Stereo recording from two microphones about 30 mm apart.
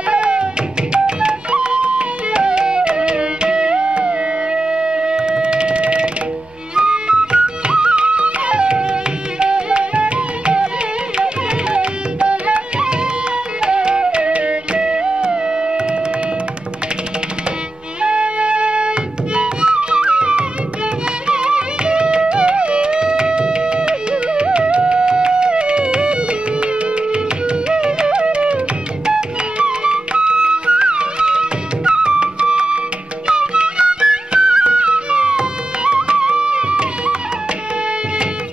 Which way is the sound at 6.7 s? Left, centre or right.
Right.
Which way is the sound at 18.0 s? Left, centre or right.
Right.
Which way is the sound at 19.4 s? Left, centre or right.
Right.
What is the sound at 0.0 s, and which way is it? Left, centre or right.
Tabla, right.